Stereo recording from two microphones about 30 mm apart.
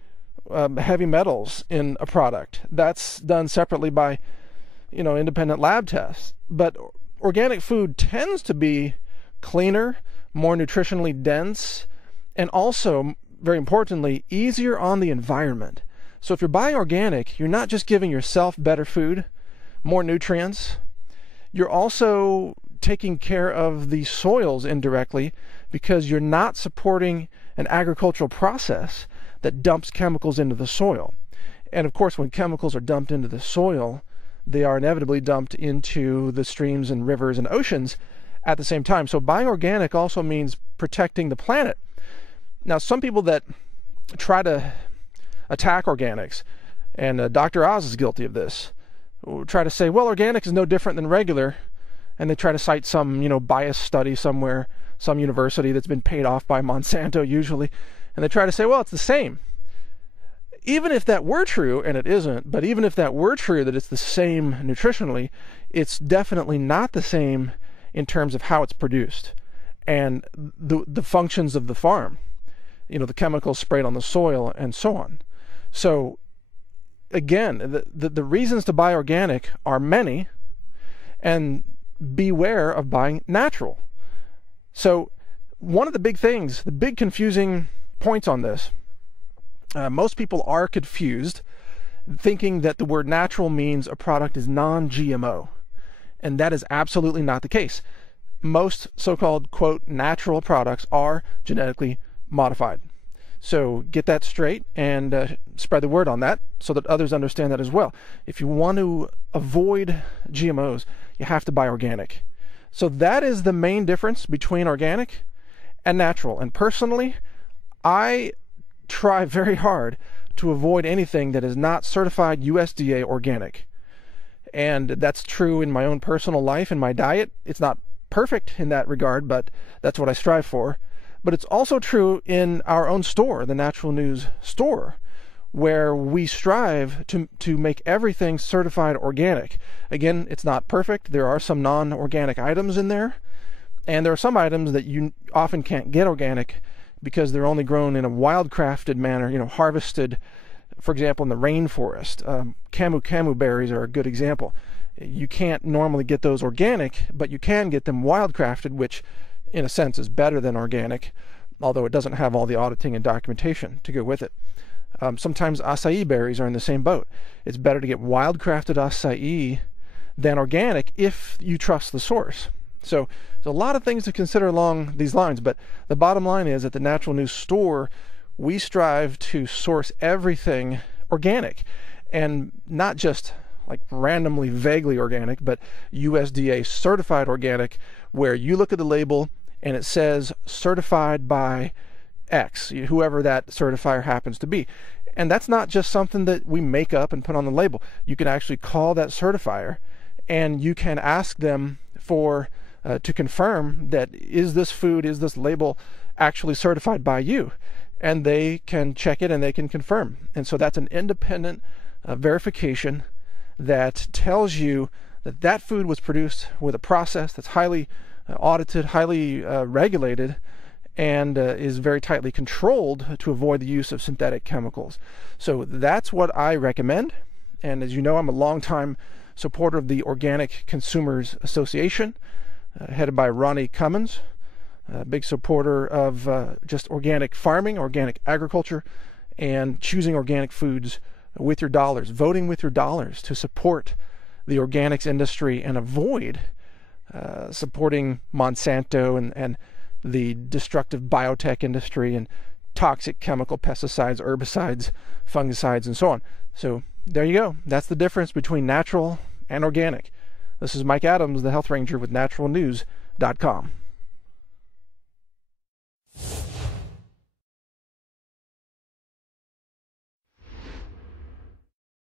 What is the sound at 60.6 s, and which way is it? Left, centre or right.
Speech, centre.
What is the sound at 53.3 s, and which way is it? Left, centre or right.
Speech, left.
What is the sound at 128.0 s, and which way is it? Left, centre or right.
Speech, left.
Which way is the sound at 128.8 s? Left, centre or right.
Left.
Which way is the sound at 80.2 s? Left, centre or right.
Left.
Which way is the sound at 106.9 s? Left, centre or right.
Left.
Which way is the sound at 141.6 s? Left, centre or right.
Centre.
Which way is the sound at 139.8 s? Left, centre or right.
Centre.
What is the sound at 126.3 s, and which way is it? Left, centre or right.
Speech, left.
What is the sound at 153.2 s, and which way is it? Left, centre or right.
Speech, left.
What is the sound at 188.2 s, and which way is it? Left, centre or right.
Speech, centre.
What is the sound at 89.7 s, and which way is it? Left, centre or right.
Speech, left.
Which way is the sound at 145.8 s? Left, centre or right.
Left.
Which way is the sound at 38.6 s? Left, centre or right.
Left.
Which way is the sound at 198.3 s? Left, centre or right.
Left.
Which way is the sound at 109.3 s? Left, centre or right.
Left.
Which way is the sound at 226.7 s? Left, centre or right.
Left.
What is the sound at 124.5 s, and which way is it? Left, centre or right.
Speech, left.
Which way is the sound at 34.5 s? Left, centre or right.
Left.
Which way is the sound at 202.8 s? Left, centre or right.
Left.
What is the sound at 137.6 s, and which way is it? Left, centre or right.
Speech, left.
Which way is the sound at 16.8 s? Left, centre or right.
Left.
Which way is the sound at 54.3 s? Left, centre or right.
Left.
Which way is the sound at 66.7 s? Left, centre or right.
Left.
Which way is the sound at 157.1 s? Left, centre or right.
Centre.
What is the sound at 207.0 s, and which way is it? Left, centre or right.
Speech, left.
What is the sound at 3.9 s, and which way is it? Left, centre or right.
Speech, left.